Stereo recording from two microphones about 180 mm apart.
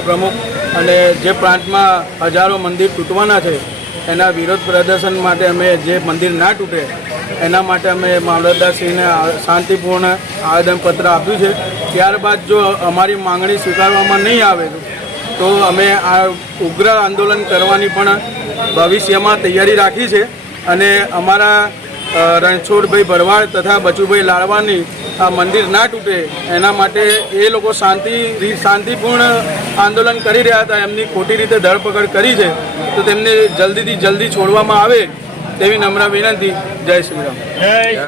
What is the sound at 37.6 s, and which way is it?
Speech, 45° left (ahead or behind).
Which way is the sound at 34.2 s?
30° right (ahead or behind).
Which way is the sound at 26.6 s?
10° right (ahead or behind).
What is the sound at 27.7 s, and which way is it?
A man's voice, 10° right (ahead or behind).